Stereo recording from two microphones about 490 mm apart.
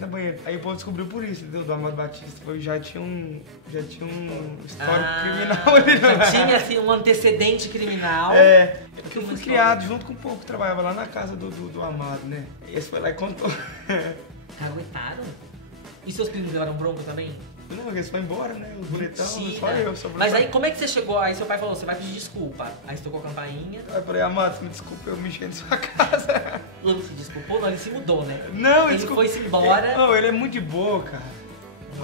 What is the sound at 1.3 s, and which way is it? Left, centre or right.
Speech, left.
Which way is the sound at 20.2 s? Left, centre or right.
Right.